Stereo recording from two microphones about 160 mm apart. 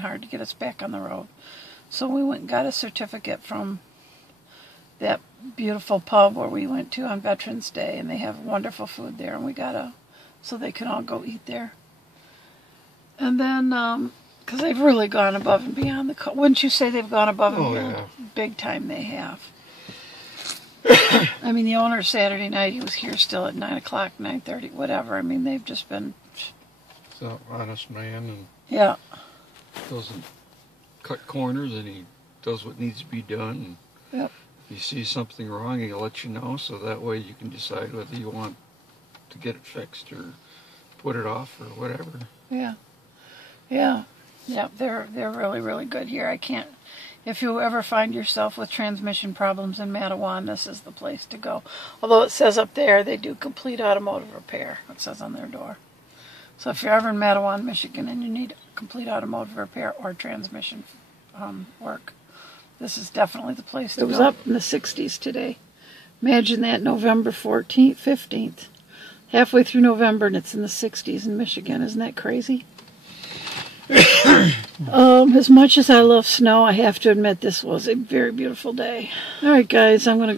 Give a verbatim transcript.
hard to get us back on the road. So we went and got a certificate from that beautiful pub where we went to on Veterans Day, and they have wonderful food there, and we got a, so they can all go eat there. And then, um, because they've really gone above and beyond the, co wouldn't you say they've gone above and oh, beyond? Yeah. Big time they have. I mean, the owner Saturday night, he was here still at nine o'clock, nine thirty, whatever. I mean, they've just been... He's an honest man, and yeah, doesn't cut corners, and he does what needs to be done. And yep. If you see something wrong, he'll let you know, so that way you can decide whether you want to get it fixed or put it off or whatever. Yeah, yeah, yeah. They're they're really really good here. I can't. If you ever find yourself with transmission problems in Matawan, this is the place to go. Although it says up there they do complete automotive repair. It says on their door. So if you're ever in Matawan, Michigan, and you need complete automotive repair or transmission um, work, this is definitely the place to go. It was up in the sixties today. Imagine that, November fourteenth, fifteenth. Halfway through November, and it's in the sixties in Michigan. Isn't that crazy? um, as much as I love snow, I have to admit this was a very beautiful day. All right, guys, I'm going to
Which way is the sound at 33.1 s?
5° right (ahead or behind).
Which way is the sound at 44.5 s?
25° right (ahead or behind).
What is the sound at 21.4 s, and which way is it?
Speech, 25° right (ahead or behind).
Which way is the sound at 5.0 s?
15° right (ahead or behind).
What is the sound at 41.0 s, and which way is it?
Speech, 5° right (ahead or behind).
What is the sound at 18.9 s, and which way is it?
Speech, 10° right (ahead or behind).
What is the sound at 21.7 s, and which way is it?
Speech, 10° right (ahead or behind).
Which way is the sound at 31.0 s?
Centre (ahead or behind).